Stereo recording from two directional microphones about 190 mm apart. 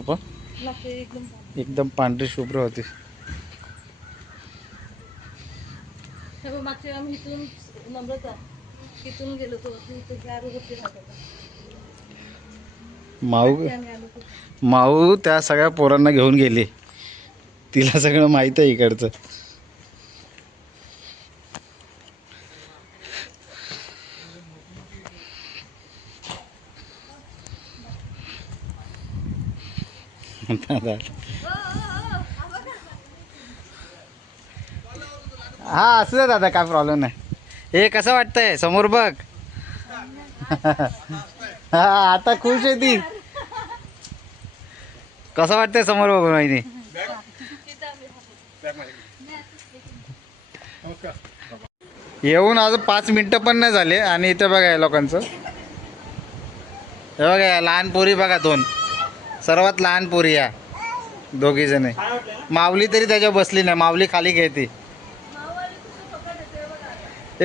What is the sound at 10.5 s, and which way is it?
Speech, 45° right (ahead or behind).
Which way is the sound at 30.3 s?
30° right (ahead or behind).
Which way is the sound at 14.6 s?
30° right (ahead or behind).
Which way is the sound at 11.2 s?
45° right (ahead or behind).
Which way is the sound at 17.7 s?
40° right (ahead or behind).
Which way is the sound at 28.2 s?
35° right (ahead or behind).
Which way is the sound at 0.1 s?
25° right (ahead or behind).